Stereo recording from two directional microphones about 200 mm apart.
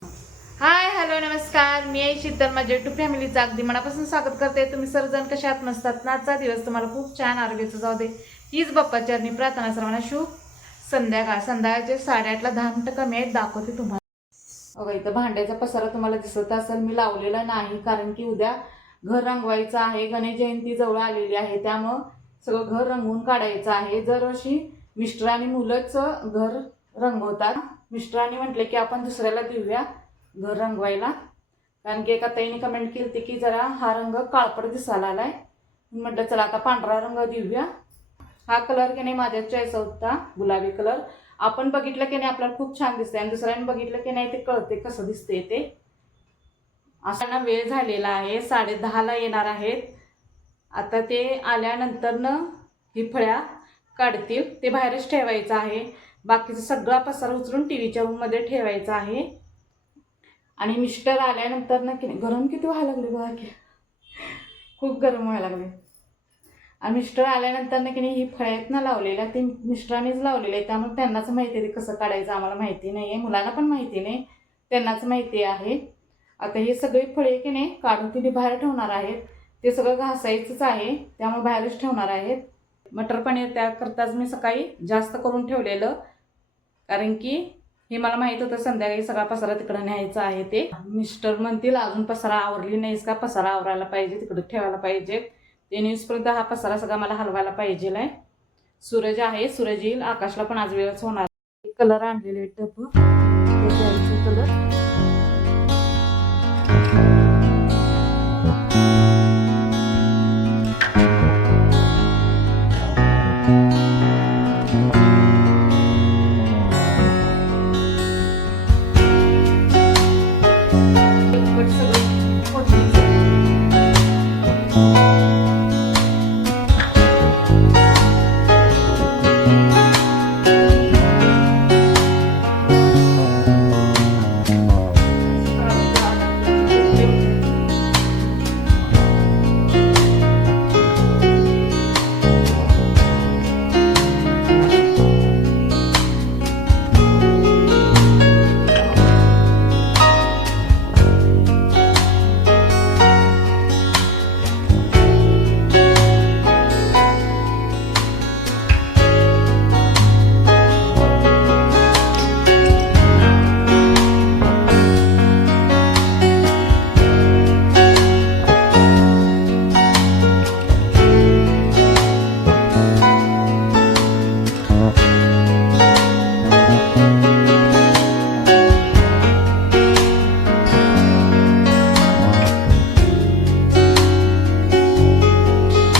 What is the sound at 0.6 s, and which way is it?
A woman's voice, centre (ahead or behind).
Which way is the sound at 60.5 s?
10° left (ahead or behind).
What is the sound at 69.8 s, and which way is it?
A woman's voice, 10° left (ahead or behind).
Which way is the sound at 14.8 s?
15° left (ahead or behind).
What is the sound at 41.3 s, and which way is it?
A woman's voice, 5° left (ahead or behind).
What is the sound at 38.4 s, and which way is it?
A woman's voice, 5° left (ahead or behind).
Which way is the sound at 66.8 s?
10° left (ahead or behind).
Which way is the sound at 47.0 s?
Centre (ahead or behind).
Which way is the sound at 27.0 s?
10° left (ahead or behind).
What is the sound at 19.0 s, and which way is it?
Speech, 10° left (ahead or behind).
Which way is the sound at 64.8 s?
10° left (ahead or behind).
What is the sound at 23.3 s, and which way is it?
A woman's voice, 10° left (ahead or behind).